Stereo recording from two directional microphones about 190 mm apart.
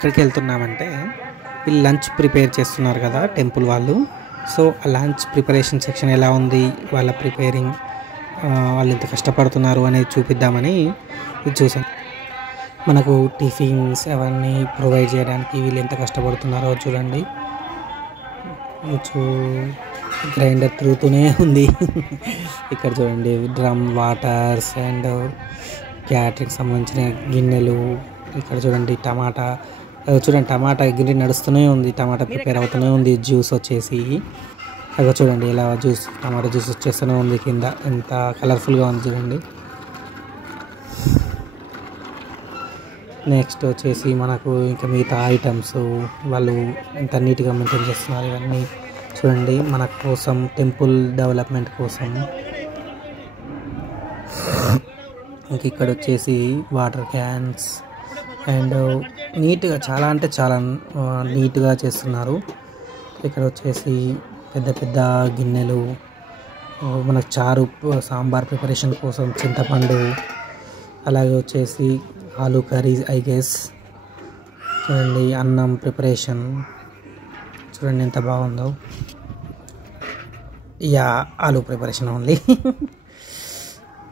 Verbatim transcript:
ఎక్కడికి వెళ్తున్నామంటే వీళ్ళు lunch prepare చేస్తున్నారు కదా టెంపుల్ వాళ్ళు. సో ఆ లంచ్ ప్రిపరేషన్ సెక్షన్ ఎలా ఉంది, వాళ్ళ ప్రిపేరింగ్, వాళ్ళు ఎంత కష్టపడుతున్నారు అనేది చూపిద్దామని ఇది చూసాను. మనకు టిఫిన్స్ అవన్నీ ప్రొవైడ్ చేయడానికి వీళ్ళు ఎంత కష్టపడుతున్నారో చూడండి. గ్రైండర్ తిరుగుతూనే ఉంది. ఇక్కడ చూడండి డ్రమ్ వాటర్స్ అండ్ క్యాటరింగ్ సంబంధించిన గిన్నెలు. ఇక్కడ చూడండి టమాటా, చూడండి టమాటా గిన్నె నడుస్తూనే ఉంది, టమాటా ప్రిపేర్ అవుతూనే ఉంది. జ్యూస్ వచ్చేసి అక్కడ చూడండి ఎలా జ్యూస్ టమాటా జ్యూస్ వచ్చేస్తూనే ఉంది. కింద ఎంత కలర్ఫుల్గా ఉంది చూడండి. నెక్స్ట్ వచ్చేసి మనకు ఇంకా మిగతా ఐటమ్స్ వాళ్ళు ఎంత నీట్గా మెయింటైన్ చేస్తున్నారు ఇవన్నీ చూడండి. మన కోసం టెంపుల్ డెవలప్మెంట్ కోసం. ఇంక ఇక్కడ వచ్చేసి వాటర్ క్యాన్స్ అండ్ నీట్గా చాలా అంటే చాలా నీట్గా చేస్తున్నారు. ఇక్కడ వచ్చేసి పెద్ద పెద్ద గిన్నెలు, మనకు చారు సాంబార్ ప్రిపరేషన్ కోసం చింతపండు, అలాగే వచ్చేసి ఆలూ కర్రీ ఐ గెస్. చూడండి అన్నం ప్రిపరేషన్ చూడండి ఎంత బాగుందో. Yeah aloo preparation only.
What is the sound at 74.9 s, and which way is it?
A man's voice, 20° right (ahead or behind).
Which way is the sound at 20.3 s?
35° right (ahead or behind).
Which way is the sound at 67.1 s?
20° right (ahead or behind).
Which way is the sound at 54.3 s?
10° right (ahead or behind).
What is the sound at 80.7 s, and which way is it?
A man's voice, 20° right (ahead or behind).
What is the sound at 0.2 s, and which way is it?
Speech, 50° right (ahead or behind).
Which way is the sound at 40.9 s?
15° right (ahead or behind).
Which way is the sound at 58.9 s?
25° left (ahead or behind).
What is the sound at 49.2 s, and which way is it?
Speech, 20° right (ahead or behind).